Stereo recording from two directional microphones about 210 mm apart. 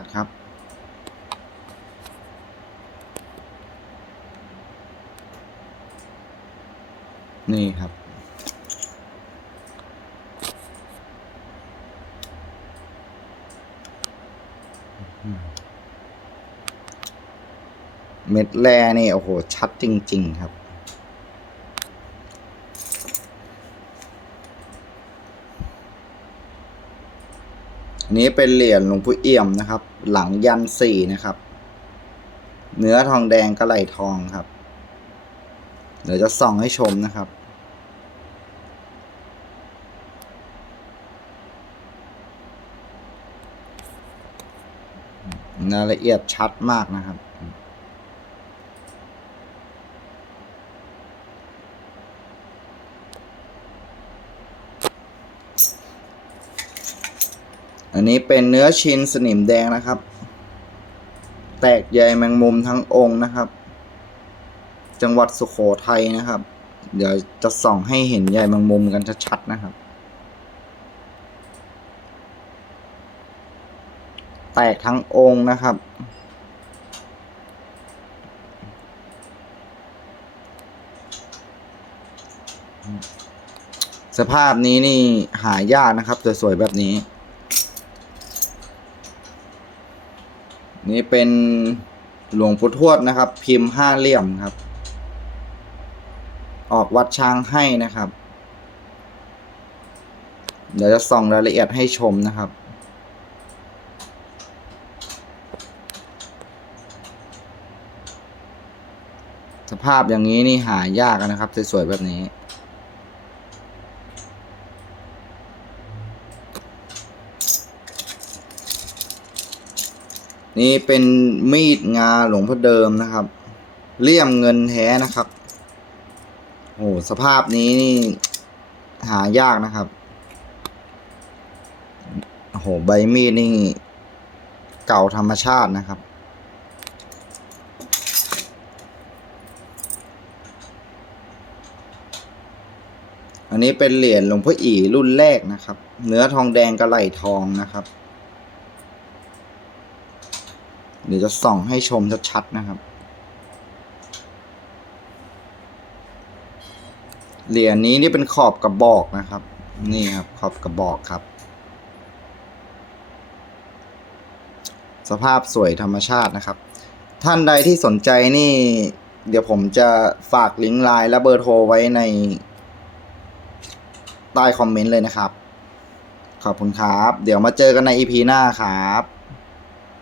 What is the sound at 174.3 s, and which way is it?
Speech, 20° left (ahead or behind).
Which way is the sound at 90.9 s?
20° left (ahead or behind).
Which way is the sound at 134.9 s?
15° left (ahead or behind).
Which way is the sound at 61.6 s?
20° left (ahead or behind).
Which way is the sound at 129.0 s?
20° left (ahead or behind).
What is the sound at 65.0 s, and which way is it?
Speech, 20° left (ahead or behind).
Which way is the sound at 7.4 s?
20° left (ahead or behind).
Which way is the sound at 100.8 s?
20° left (ahead or behind).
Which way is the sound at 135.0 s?
15° left (ahead or behind).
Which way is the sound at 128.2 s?
20° left (ahead or behind).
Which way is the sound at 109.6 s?
20° left (ahead or behind).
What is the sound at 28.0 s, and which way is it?
Speech, 15° left (ahead or behind).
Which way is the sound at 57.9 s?
15° left (ahead or behind).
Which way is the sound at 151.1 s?
20° left (ahead or behind).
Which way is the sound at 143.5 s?
20° left (ahead or behind).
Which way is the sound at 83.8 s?
15° left (ahead or behind).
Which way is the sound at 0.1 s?
20° left (ahead or behind).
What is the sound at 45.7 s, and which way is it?
Speech, 15° left (ahead or behind).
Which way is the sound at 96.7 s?
20° left (ahead or behind).